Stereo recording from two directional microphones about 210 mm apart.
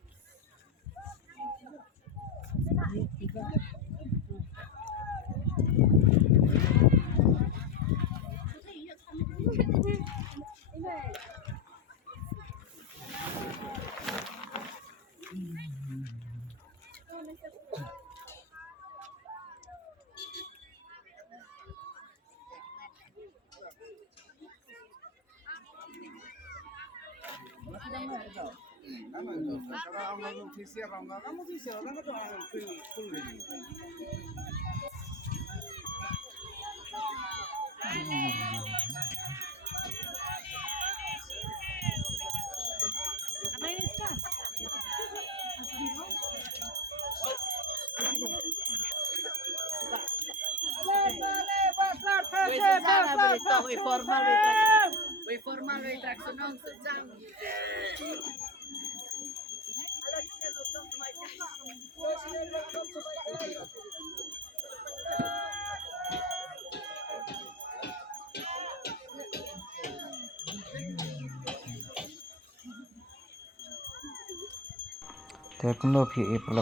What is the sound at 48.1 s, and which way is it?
Jingle bell, 40° right (ahead or behind).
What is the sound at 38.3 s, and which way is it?
Music, 40° right (ahead or behind).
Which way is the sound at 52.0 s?
5° right (ahead or behind).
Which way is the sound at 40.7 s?
35° right (ahead or behind).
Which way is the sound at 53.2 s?
20° left (ahead or behind).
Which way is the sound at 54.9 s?
45° right (ahead or behind).